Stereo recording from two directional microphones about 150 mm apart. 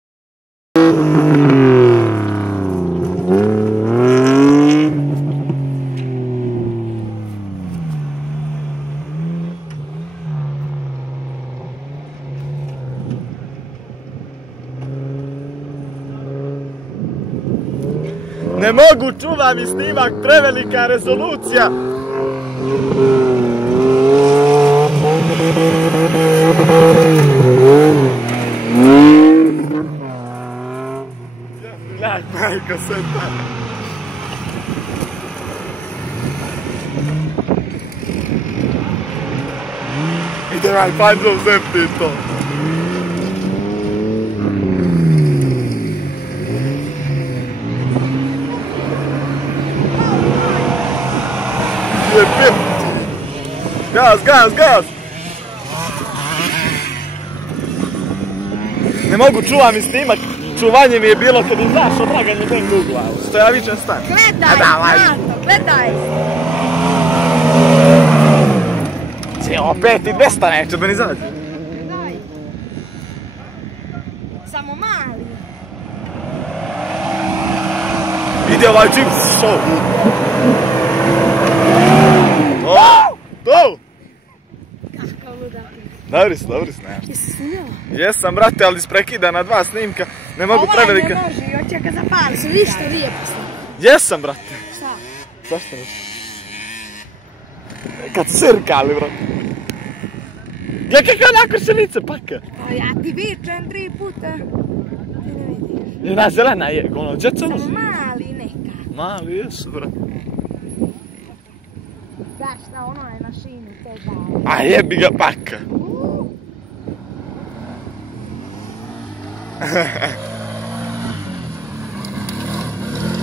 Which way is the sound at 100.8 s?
35° left (ahead or behind).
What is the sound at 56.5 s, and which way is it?
Vehicle, 90° left.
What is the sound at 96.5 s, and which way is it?
Vehicle, 55° left (ahead or behind).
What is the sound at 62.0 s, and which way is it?
Speech, 45° left (ahead or behind).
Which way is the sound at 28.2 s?
25° left (ahead or behind).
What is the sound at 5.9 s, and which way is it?
Music, 60° right (ahead or behind).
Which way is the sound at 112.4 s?
60° right (ahead or behind).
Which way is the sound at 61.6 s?
40° left (ahead or behind).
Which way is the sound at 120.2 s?
20° right (ahead or behind).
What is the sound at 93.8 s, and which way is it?
Speech, centre (ahead or behind).